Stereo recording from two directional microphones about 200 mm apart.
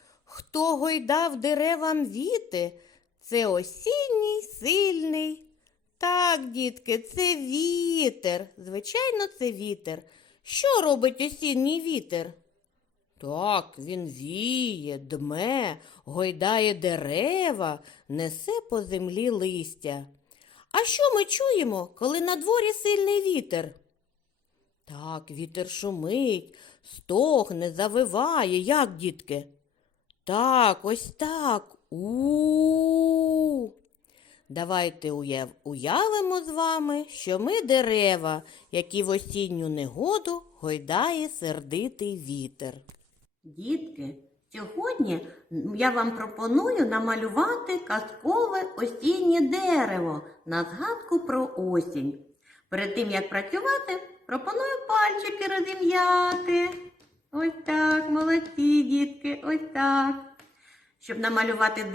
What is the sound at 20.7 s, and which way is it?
Speech, 25° left (ahead or behind).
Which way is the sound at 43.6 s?
Centre (ahead or behind).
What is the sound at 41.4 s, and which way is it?
A woman's voice, 20° left (ahead or behind).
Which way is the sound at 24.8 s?
25° left (ahead or behind).